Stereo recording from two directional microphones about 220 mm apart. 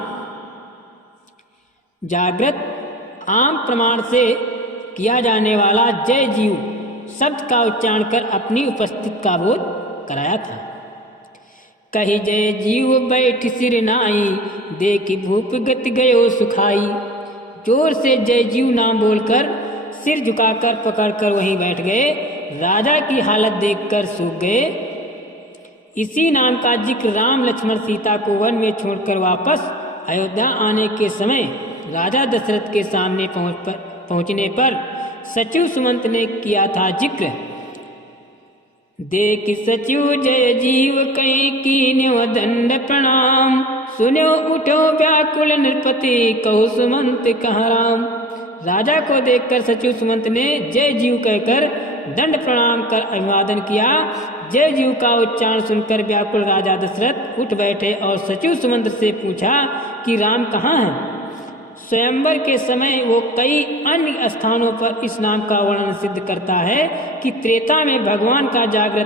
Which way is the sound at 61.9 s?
35° left (ahead or behind).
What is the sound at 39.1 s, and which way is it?
Music, 35° left (ahead or behind).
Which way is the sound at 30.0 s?
35° left (ahead or behind).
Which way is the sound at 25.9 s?
35° left (ahead or behind).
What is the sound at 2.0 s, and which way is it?
A man's voice, 35° left (ahead or behind).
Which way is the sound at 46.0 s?
35° left (ahead or behind).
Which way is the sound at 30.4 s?
35° left (ahead or behind).